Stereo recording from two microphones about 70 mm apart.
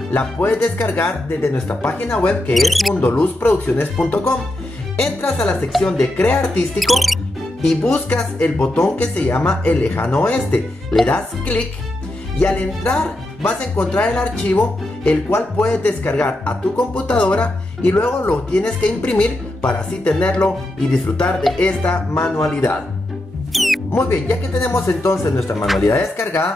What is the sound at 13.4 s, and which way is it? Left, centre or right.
Speech, centre.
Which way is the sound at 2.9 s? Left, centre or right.
Left.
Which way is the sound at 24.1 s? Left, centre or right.
Left.